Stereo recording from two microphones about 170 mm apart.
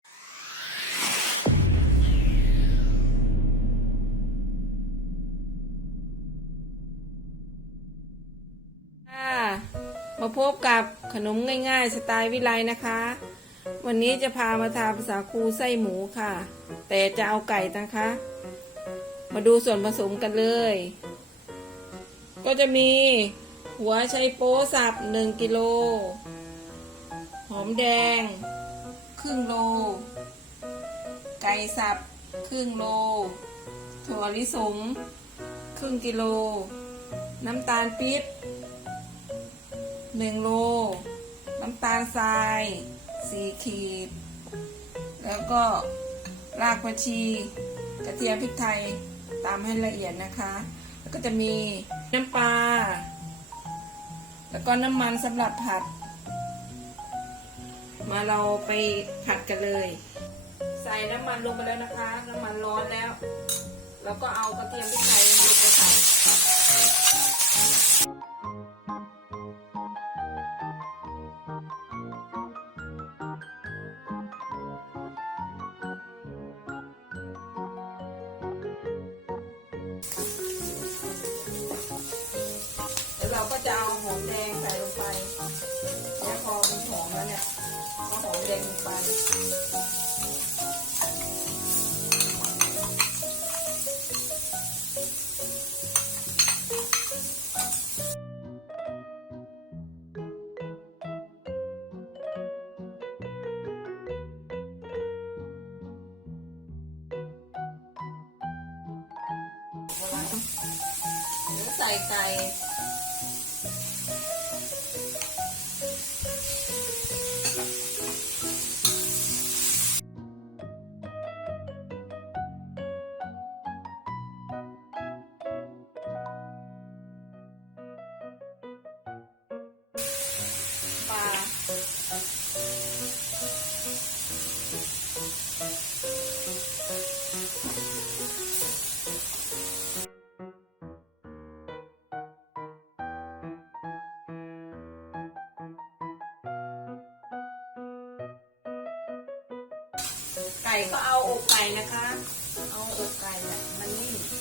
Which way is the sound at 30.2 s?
Centre (ahead or behind).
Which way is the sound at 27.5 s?
30° right (ahead or behind).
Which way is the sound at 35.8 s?
10° right (ahead or behind).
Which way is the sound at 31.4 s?
20° right (ahead or behind).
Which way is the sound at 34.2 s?
5° right (ahead or behind).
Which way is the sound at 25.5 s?
30° right (ahead or behind).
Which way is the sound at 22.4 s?
25° right (ahead or behind).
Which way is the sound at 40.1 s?
25° right (ahead or behind).